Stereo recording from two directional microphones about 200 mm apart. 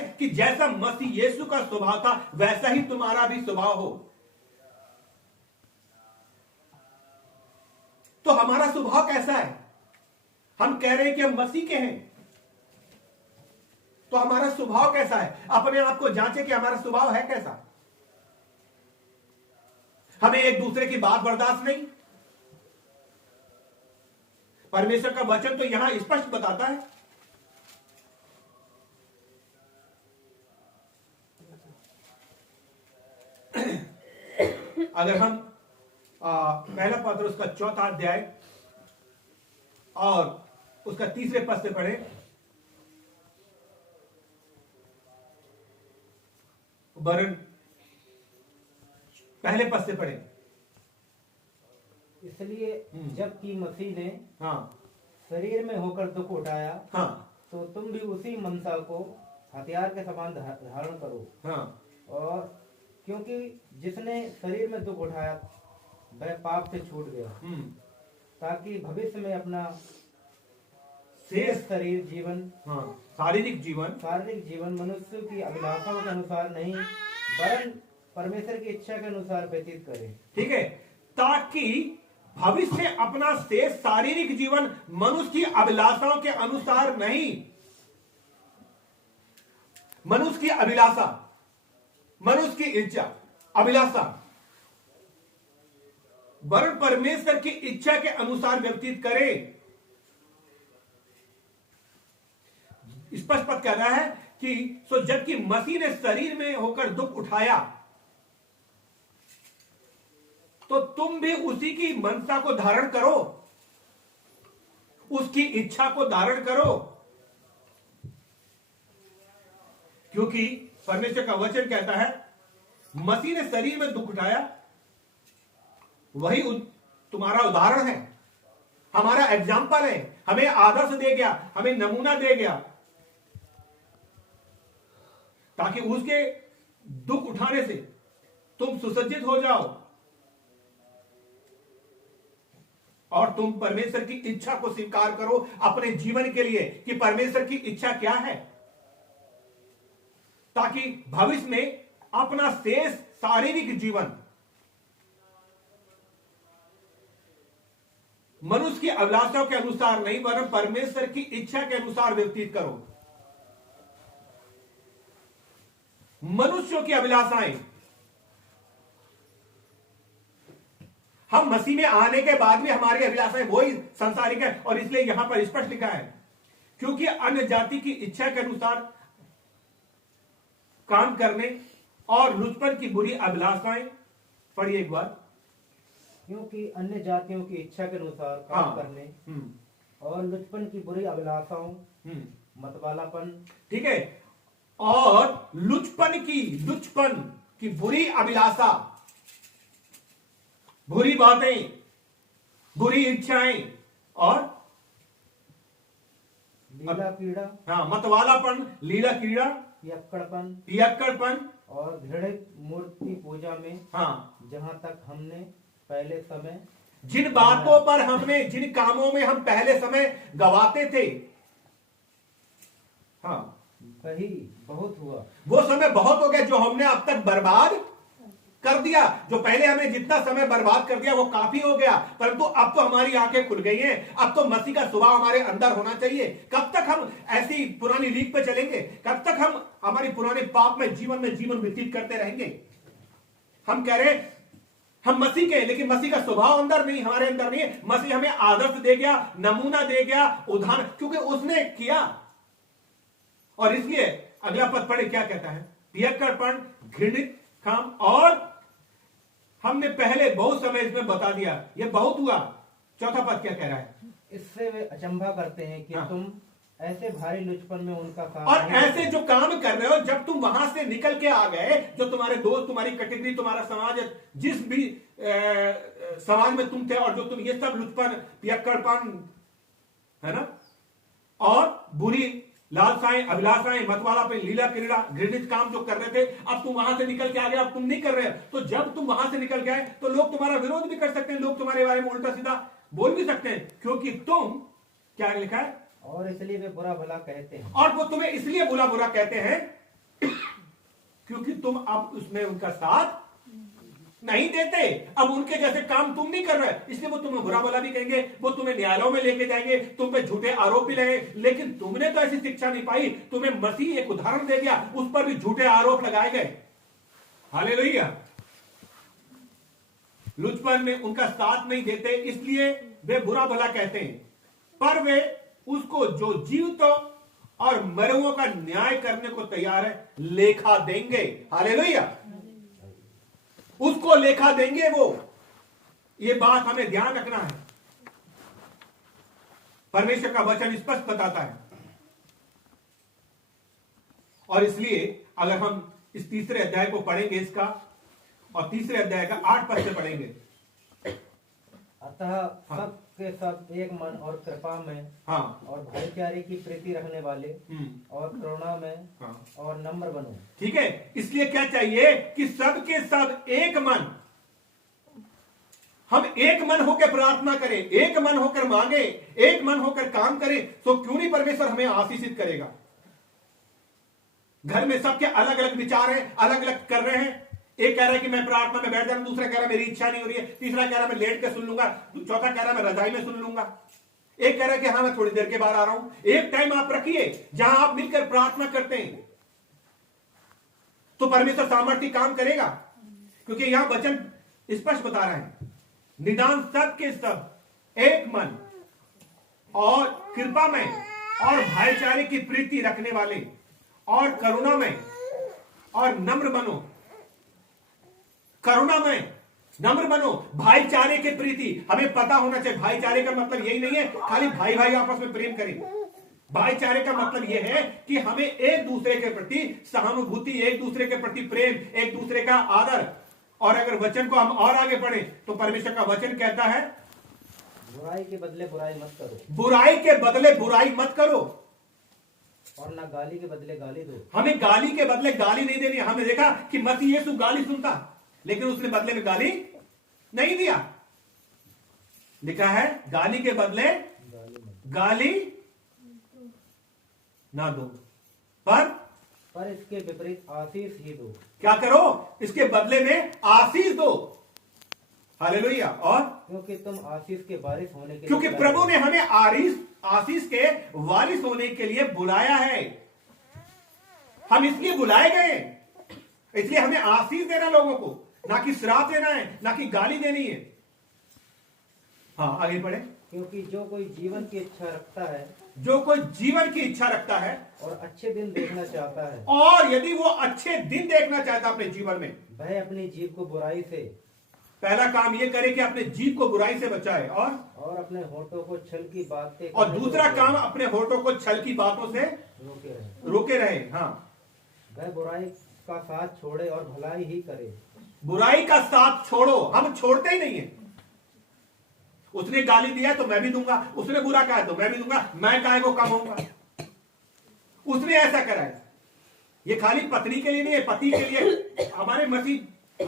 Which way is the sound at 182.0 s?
15° right (ahead or behind).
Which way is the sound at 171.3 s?
15° right (ahead or behind).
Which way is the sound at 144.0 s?
15° right (ahead or behind).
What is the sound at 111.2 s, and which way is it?
Speech, 15° right (ahead or behind).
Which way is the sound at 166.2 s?
15° right (ahead or behind).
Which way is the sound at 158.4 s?
15° right (ahead or behind).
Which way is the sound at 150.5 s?
15° right (ahead or behind).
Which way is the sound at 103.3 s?
15° right (ahead or behind).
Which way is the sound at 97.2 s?
15° right (ahead or behind).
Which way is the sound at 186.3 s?
50° right (ahead or behind).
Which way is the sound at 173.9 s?
15° right (ahead or behind).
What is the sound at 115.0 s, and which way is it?
Speech, 15° right (ahead or behind).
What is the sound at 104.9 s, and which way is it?
Speech, 15° right (ahead or behind).